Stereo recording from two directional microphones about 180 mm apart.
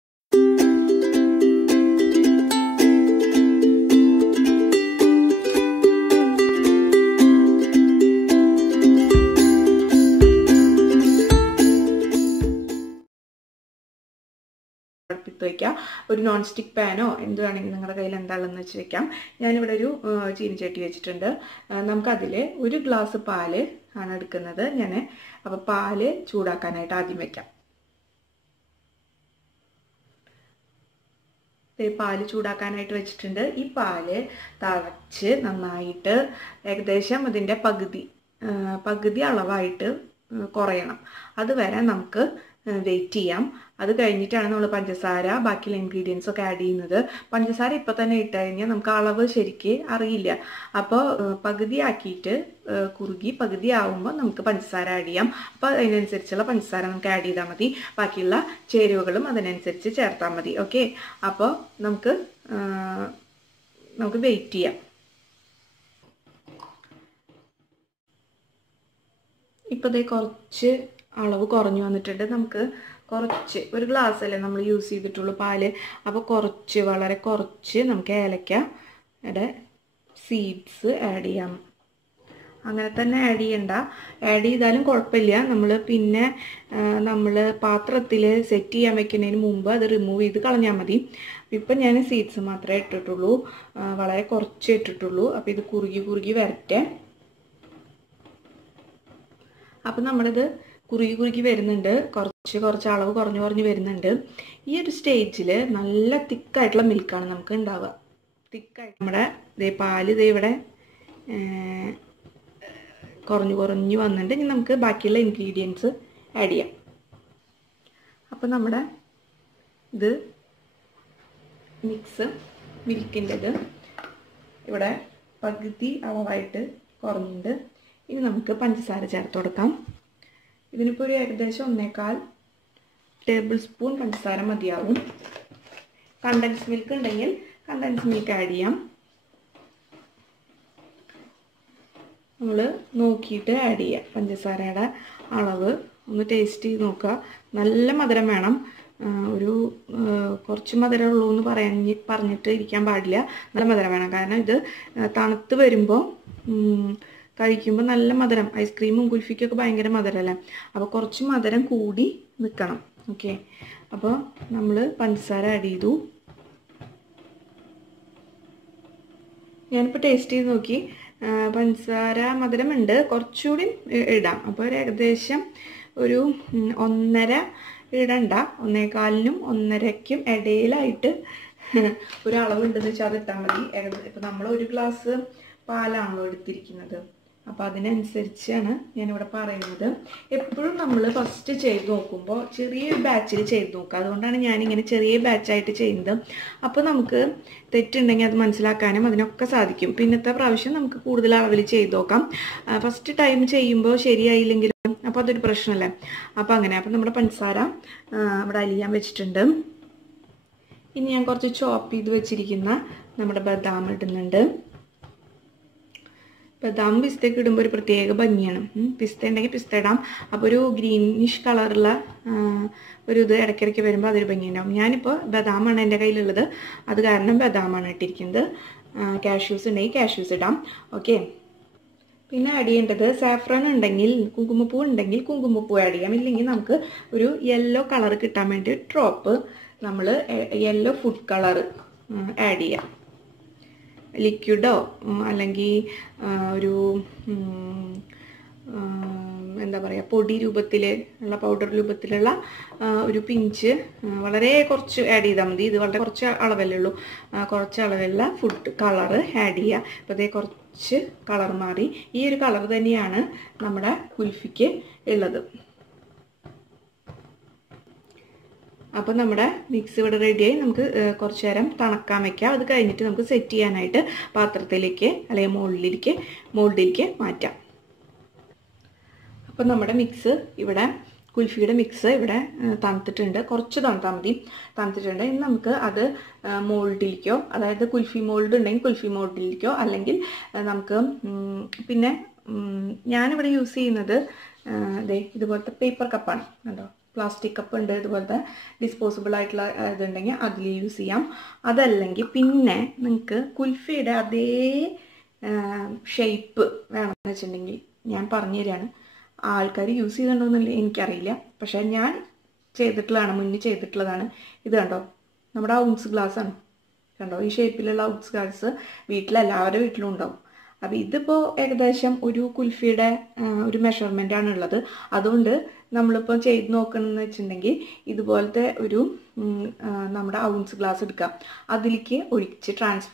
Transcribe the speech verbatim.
വയ്ക്കാം. ഒരു non stick പാനോ എന്തുവാണെങ്കിലും നിങ്ങളുടെ കയ്യിൽ എന്താണെന്ന് വെച്ച് വെക്കാം. ഞാനിവിടെ ഒരു ചീനിച്ചട്ടി വെച്ചിട്ടുണ്ട്. നമുക്കതിൽ ഒരു ഗ്ലാസ് പാല് ആണ് എടുക്കുന്നത് ഞാൻ. അപ്പോൾ പാല് ചൂടാക്കാനായിട്ട് ആദ്യം വെക്കാം. പാല് ചൂടാക്കാനായിട്ട് വെച്ചിട്ടുണ്ട്. ഈ പാല് തിളച്ച് നന്നായിട്ട് ഏകദേശം അതിൻ്റെ പകുതി പകുതി അളവായിട്ട് കുറയണം. അതുവരെ നമുക്ക് വെയിറ്റ് ചെയ്യാം. അത് കഴിഞ്ഞിട്ടാണ് നമ്മൾ പഞ്ചസാര ബാക്കിയുള്ള ഇൻഗ്രീഡിയൻസ് ഒക്കെ ആഡ് ചെയ്യുന്നത്. പഞ്ചസാര ഇപ്പം തന്നെ ഇട്ട് കഴിഞ്ഞാൽ നമുക്ക് അളവ് ശരിക്ക് അറിയില്ല. അപ്പോൾ പകുതി ആക്കിയിട്ട് കുറുകി പകുതി ആവുമ്പോൾ നമുക്ക് പഞ്ചസാര ആഡ് ചെയ്യാം. അപ്പോൾ അതിനനുസരിച്ചുള്ള പഞ്ചസാര നമുക്ക് ആഡ് ചെയ്താൽ മതി. ബാക്കിയുള്ള ചേരുവകളും അതിനനുസരിച്ച് ചേർത്താൽ മതി. ഓക്കെ, അപ്പോൾ നമുക്ക് നമുക്ക് വെയിറ്റ് ചെയ്യാം. ഇപ്പോൾ ദേ കുറച്ച് അളവ് കുറഞ്ഞു വന്നിട്ടുണ്ട്. നമുക്ക് കുറച്ച് ഒരു ഗ്ലാസ് അല്ലേ നമ്മൾ യൂസ് ചെയ്തിട്ടുള്ളൂ പാല്. അപ്പോൾ കുറച്ച് വളരെ കുറച്ച് നമുക്ക് ഏലക്കയുടെ സീഡ്സ് ആഡ് ചെയ്യാം. അങ്ങനെ തന്നെ ആഡ് ചെയ്യണ്ട. ആഡ് ചെയ്താലും കുഴപ്പമില്ല. നമ്മൾ പിന്നെ നമ്മൾ പാത്രത്തിൽ സെറ്റ് ചെയ്യാൻ വെക്കുന്നതിന് മുമ്പ് അത് റിമൂവ് ചെയ്ത് കളഞ്ഞാൽ മതി. ഇപ്പം ഞാൻ സീഡ്സ് മാത്രമേ ഇട്ടിട്ടുള്ളൂ, വളരെ കുറച്ച് ഇട്ടിട്ടുള്ളൂ. അപ്പോൾ ഇത് കുറുകി കുറുകി വരട്ടെ. അപ്പം നമ്മളിത് കുറുകി കുറുകി വരുന്നുണ്ട്. കുറച്ച് കുറച്ച് അളവ് കുറഞ്ഞു കുറഞ്ഞ് വരുന്നുണ്ട്. ഈ ഒരു സ്റ്റേജിൽ നല്ല തിക്കായിട്ടുള്ള മിൽക്കാണ് നമുക്ക് ഉണ്ടാവുക. തിക്കായിട്ട് നമ്മുടെ ഇതേ പാല് ഇതേ ഇവിടെ കുറഞ്ഞു കുറഞ്ഞു വന്നിട്ടുണ്ട്. ഇനി നമുക്ക് ബാക്കിയുള്ള ഇൻഗ്രീഡിയൻസ് ആഡ് ചെയ്യാം. അപ്പം നമ്മുടെ ഇത് മിക്സ് മിൽക്കിൻ്റെത് ഇവിടെ പകുതി അളവായിട്ട് കുറഞ്ഞിട്ടുണ്ട്. ഇനി നമുക്ക് പഞ്ചസാര ചേർത്ത് കൊടുക്കാം. ഇതിനിപ്പോൾ ഒരു ഏകദേശം ഒന്നേകാൽ ടേബിൾ സ്പൂൺ പഞ്ചസാര മതിയാവും. കണ്ടൻസ് മിൽക്ക് ഉണ്ടെങ്കിൽ കണ്ടൻസ് മിൽക്ക് ആഡ് ചെയ്യാം. നമ്മൾ നോക്കിയിട്ട് ആഡ് ചെയ്യാം. പഞ്ചസാരയുടെ അളവ് ഒന്ന് ടേസ്റ്റ് ചെയ്ത് നോക്കുക. നല്ല മധുരം വേണം. ഒരു കുറച്ച് മധുരം ഉള്ളൂ എന്ന് പറഞ്ഞ് പറഞ്ഞിട്ട് ഇരിക്കാൻ പാടില്ല. നല്ല മധുരം വേണം. കാരണം ഇത് തണുത്ത് വരുമ്പോൾ കഴിക്കുമ്പോൾ നല്ല മധുരം. ഐസ്ക്രീമും കുൽഫിക്കൊക്കെ ഭയങ്കര മധുരമല്ലേ. അപ്പോൾ കുറച്ച് മധുരം കൂടി നിൽക്കണം. ഓക്കെ, അപ്പോൾ നമ്മൾ പഞ്ചസാര ആഡ് ചെയ്തു. ഞാനിപ്പോൾ ടേസ്റ്റ് ചെയ്ത് നോക്കി. പഞ്ചസാര മധുരമുണ്ട്, കുറച്ചുകൂടി ഇടാം. അപ്പോൾ ഒരു ഏകദേശം ഒരു ഒന്നര ഇടണ്ട, ഒന്നേകാലിനും ഒന്നരയ്ക്കും ഇടയിലായിട്ട് ഒരളവുണ്ടെന്ന് വെച്ചാൽ അത് ഇട്ടാൽ മതി. ഏകദേശം ഇപ്പോൾ നമ്മൾ ഒരു ഗ്ലാസ് പാലാണല്ലോ എടുത്തിരിക്കുന്നത്, അപ്പോൾ അതിനനുസരിച്ചാണ് ഞാനിവിടെ പറയുന്നത്. എപ്പോഴും നമ്മൾ ഫസ്റ്റ് ചെയ്ത് നോക്കുമ്പോൾ ചെറിയ ബാച്ചിൽ ചെയ്ത് നോക്കുക. അതുകൊണ്ടാണ് ഞാനിങ്ങനെ ചെറിയ ബാച്ചായിട്ട് ചെയ്യുന്നത്. അപ്പോൾ നമുക്ക് തെറ്റുണ്ടെങ്കിൽ അത് മനസ്സിലാക്കാനും അതിനൊക്കെ സാധിക്കും. പിന്നത്തെ പ്രാവശ്യം നമുക്ക് കൂടുതൽ അളവിൽ ചെയ്ത് നോക്കാം. ഫസ്റ്റ് ടൈം ചെയ്യുമ്പോൾ ശരിയായില്ലെങ്കിലും അപ്പോൾ അതൊരു പ്രശ്നമല്ലേ. അപ്പോൾ അങ്ങനെ അപ്പോൾ നമ്മുടെ പഞ്ചസാര അവിടെ അലിയാൻ വെച്ചിട്ടുണ്ട്. ഇനി ഞാൻ കുറച്ച് ചോപ്പ് ചെയ്ത് വെച്ചിരിക്കുന്ന നമ്മുടെ ബദാം ഇടുന്നുണ്ട്. ബദാം പിസ്തയൊക്കെ ഇടുമ്പോൾ ഒരു പ്രത്യേക ഭംഗിയാണ്. പിസ്ത ഉണ്ടെങ്കിൽ പിസ്ത ഇടാം. അപ്പോൾ ഒരു ഗ്രീനിഷ് കളറുള്ള ഒരു ഇത് ഇടയ്ക്കിടയ്ക്ക് വരുമ്പോൾ അതൊരു ഭംഗിയുണ്ടാവും. ഞാനിപ്പോൾ ബദാമാണ് എൻ്റെ കയ്യിലുള്ളത്, അത് കാരണം ബദാമാണ് ഇട്ടിരിക്കുന്നത്. കാഷ്യൂസ് ഉണ്ടെങ്കിൽ കാഷ്യൂസ് ഇടാം. ഓക്കെ, പിന്നെ ആഡ് ചെയ്യേണ്ടത് സാഫ്രോൺ ഉണ്ടെങ്കിൽ, കുങ്കുമപ്പൂ ഉണ്ടെങ്കിൽ കുങ്കുമപ്പൂ ആഡ് ചെയ്യാം. ഇല്ലെങ്കിൽ നമുക്ക് ഒരു യെല്ലോ കളർ കിട്ടാൻ വേണ്ടി ഡ്രോപ്പ് നമ്മൾ യെല്ലോ ഫുഡ് കളർ ആഡ് ചെയ്യാം. ലിക്വിഡോ അല്ലെങ്കിൽ ഒരു എന്താ പറയുക പൊടി രൂപത്തിൽ ഉള്ള പൗഡർ രൂപത്തിലുള്ള ഒരു പിഞ്ച് വളരെ കുറച്ച് ആഡ് ചെയ്താൽ മതി. ഇത് വളരെ കുറച്ച് അളവല്ലേ ഉള്ളൂ. കുറച്ച് അളവുള്ള ഫുഡ് കളറ് ആഡ് ചെയ്യുക. അപ്പോൾ അതേ കുറച്ച് കളർ മാറി. ഈ ഒരു കളർ തന്നെയാണ് നമ്മുടെ കുൽഫിക്ക് ഉള്ളത്. അപ്പോൾ നമ്മുടെ മിക്സ് ഇവിടെ റെഡിയായി. നമുക്ക് കുറച്ച് നേരം തണുക്കാൻ വയ്ക്കാം. അത് കഴിഞ്ഞിട്ട് നമുക്ക് സെറ്റ് ചെയ്യാനായിട്ട് പാത്രത്തിലേക്ക് അല്ലെങ്കിൽ മോൾഡിലേക്ക് മോൾഡിലേക്ക് മാറ്റാം. അപ്പോൾ നമ്മുടെ മിക്സ് ഇവിടെ കുൽഫിയുടെ മിക്സ് ഇവിടെ തണുത്തിട്ടുണ്ട്. കുറച്ച് തണുത്താൽ മതി. തണുത്തിട്ടുണ്ട്. ഇനി നമുക്ക് അത് മോൾഡിലേക്കോ, അതായത് കുൽഫി മോൾഡ് ഉണ്ടെങ്കിൽ കുൽഫി മോൾഡിലേക്കോ, അല്ലെങ്കിൽ നമുക്ക് പിന്നെ ഞാനിവിടെ യൂസ് ചെയ്യുന്നത് അതെ ഇതുപോലത്തെ പേപ്പർ കപ്പാണ്. കണ്ടോ, പ്ലാസ്റ്റിക് കപ്പ് ഉണ്ട്, ഇതുപോലത്തെ ഡിസ്പോസിബിൾ ആയിട്ടുള്ള ഇതുണ്ടെങ്കിൽ അതിൽ യൂസ് ചെയ്യാം. അതല്ലെങ്കിൽ പിന്നെ നിങ്ങൾക്ക് കുൽഫിയുടെ അതേ ഷേപ്പ് വേണമെന്ന് വെച്ചിട്ടുണ്ടെങ്കിൽ ഞാൻ പറഞ്ഞു തരാണ്. ആൾക്കാർ യൂസ് ചെയ്തിട്ടുണ്ടോയെന്നില്ല എനിക്കറിയില്ല, പക്ഷേ ഞാൻ ചെയ്തിട്ടുള്ളതാണ്, മുന്നേ ചെയ്തിട്ടുള്ളതാണ്. ഇത് കണ്ടോ, നമ്മുടെ ഔൺസ് ഗ്ലാസ് ആണ്. കണ്ടോ, ഈ ഷേപ്പിലുള്ള ഔൺസ് ഗ്ലാസ് വീട്ടിലെല്ലാവരുടെ വീട്ടിലും ഉണ്ടാവും. അപ്പോൾ ഇതിപ്പോൾ ഏകദേശം ഒരു കുൽഫിയുടെ ഒരു മെഷർമെൻ്റ് ആണ് ഉള്ളത്. അതുകൊണ്ട് നമ്മളിപ്പോൾ ചെയ്ത് നോക്കണമെന്ന് വെച്ചിട്ടുണ്ടെങ്കിൽ ഇതുപോലത്തെ ഒരു നമ്മുടെ ഔൺസ് ഗ്ലാസ് എടുക്കാം. അതിലേക്ക് ഒഴിച്ച് ട്രാൻസ്ഫർ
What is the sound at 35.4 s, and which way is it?
Speech, 20° right (ahead or behind).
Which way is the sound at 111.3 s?
45° right (ahead or behind).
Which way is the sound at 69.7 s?
20° right (ahead or behind).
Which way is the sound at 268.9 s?
45° right (ahead or behind).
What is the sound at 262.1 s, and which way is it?
Speech, 35° right (ahead or behind).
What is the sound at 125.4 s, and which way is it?
Speech, 20° right (ahead or behind).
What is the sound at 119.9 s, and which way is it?
Speech, 5° left (ahead or behind).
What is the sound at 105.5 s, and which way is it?
Speech, 35° right (ahead or behind).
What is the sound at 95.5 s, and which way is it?
Speech, 30° right (ahead or behind).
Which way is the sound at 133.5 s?
30° right (ahead or behind).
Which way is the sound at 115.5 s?
25° right (ahead or behind).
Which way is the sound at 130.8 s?
30° right (ahead or behind).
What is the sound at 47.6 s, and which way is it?
Speech, 5° right (ahead or behind).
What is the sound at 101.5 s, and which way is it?
Speech, 30° right (ahead or behind).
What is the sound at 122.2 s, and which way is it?
Speech, 30° right (ahead or behind).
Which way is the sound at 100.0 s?
30° right (ahead or behind).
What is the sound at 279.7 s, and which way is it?
Speech, 30° right (ahead or behind).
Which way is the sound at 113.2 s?
45° right (ahead or behind).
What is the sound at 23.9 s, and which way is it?
A woman's voice, 20° right (ahead or behind).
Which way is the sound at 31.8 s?
Centre (ahead or behind).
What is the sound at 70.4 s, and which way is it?
Speech, 35° right (ahead or behind).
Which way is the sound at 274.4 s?
40° right (ahead or behind).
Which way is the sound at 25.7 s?
15° right (ahead or behind).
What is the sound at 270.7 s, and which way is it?
Speech, 45° right (ahead or behind).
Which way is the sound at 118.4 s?
20° left (ahead or behind).